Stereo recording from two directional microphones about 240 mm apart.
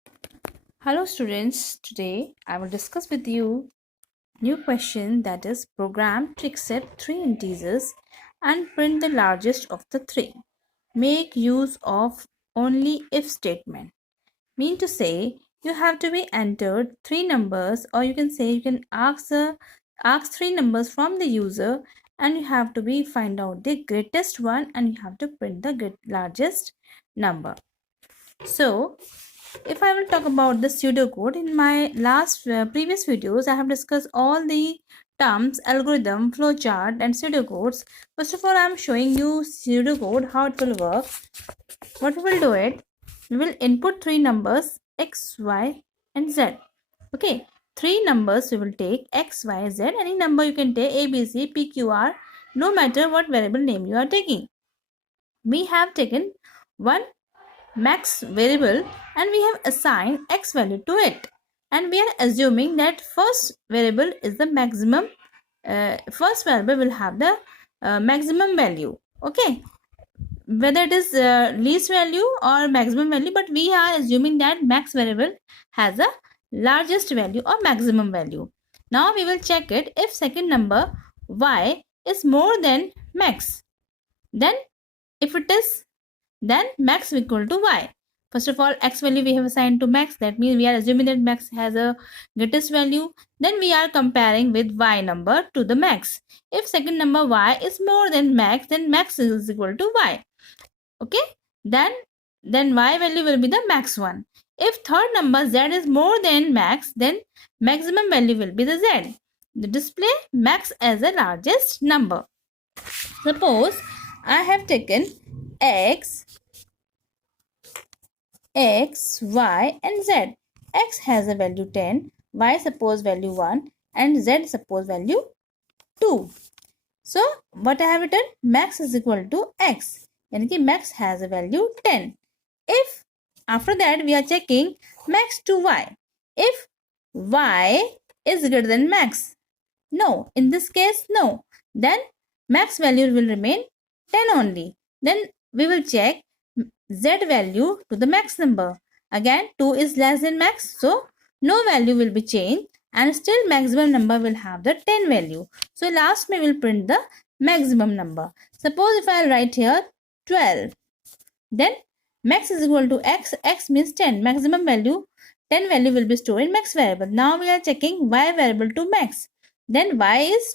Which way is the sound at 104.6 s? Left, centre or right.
Left.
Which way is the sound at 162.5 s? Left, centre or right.
Left.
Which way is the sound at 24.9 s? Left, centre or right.
Left.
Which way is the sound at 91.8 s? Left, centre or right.
Centre.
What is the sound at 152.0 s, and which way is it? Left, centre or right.
A woman's voice, left.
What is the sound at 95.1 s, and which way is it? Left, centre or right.
Speech, left.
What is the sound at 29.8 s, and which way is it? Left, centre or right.
A woman's voice, left.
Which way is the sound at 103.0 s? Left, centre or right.
Left.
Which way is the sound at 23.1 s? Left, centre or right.
Left.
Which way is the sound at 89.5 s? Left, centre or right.
Left.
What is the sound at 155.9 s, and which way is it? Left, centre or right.
A woman's voice, centre.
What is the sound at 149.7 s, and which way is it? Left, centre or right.
A woman's voice, left.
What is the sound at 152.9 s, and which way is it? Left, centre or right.
A woman's voice, centre.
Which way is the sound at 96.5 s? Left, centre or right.
Left.